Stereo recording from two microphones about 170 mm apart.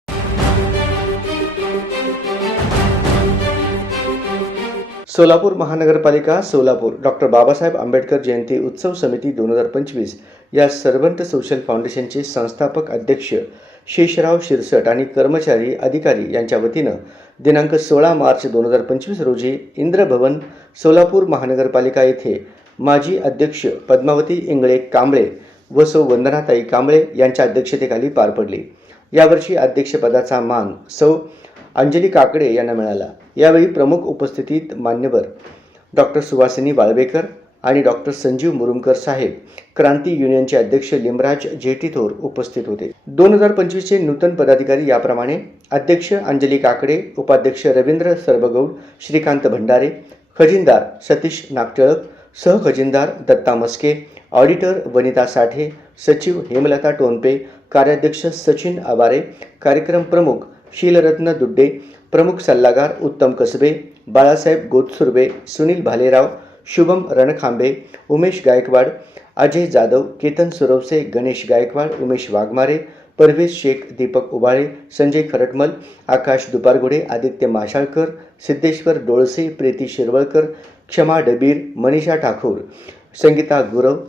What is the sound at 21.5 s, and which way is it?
Speech, 5° right (ahead or behind).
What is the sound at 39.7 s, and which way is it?
Speech, 10° right (ahead or behind).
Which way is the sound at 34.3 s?
20° left (ahead or behind).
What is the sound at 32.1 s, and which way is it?
Speech, 5° right (ahead or behind).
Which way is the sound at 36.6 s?
10° right (ahead or behind).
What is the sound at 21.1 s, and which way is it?
Speech, 20° left (ahead or behind).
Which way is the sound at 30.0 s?
5° right (ahead or behind).